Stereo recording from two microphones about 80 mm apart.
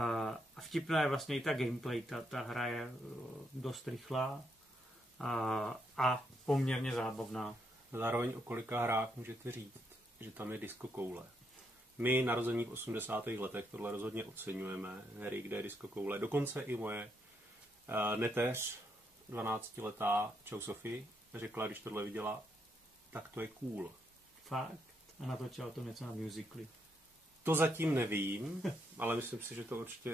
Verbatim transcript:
A vtipná je vlastně i ta gameplay, ta, ta hra je dost rychlá a, a poměrně zábavná. Zároveň o kolika hrách můžete říct, že tam je disco koule. My narození v osmdesátých letech tohle rozhodně oceňujeme, hry, kde je disco koule. Dokonce i moje uh, neteř, dvanáctiletá, čau Sofie, řekla, když tohle viděla, tak to je cool. Fakt? A natočila o tom něco na musically? To zatím nevím, ale myslím si, že to určitě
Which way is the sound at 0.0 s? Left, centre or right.
Centre.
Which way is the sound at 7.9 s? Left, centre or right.
Right.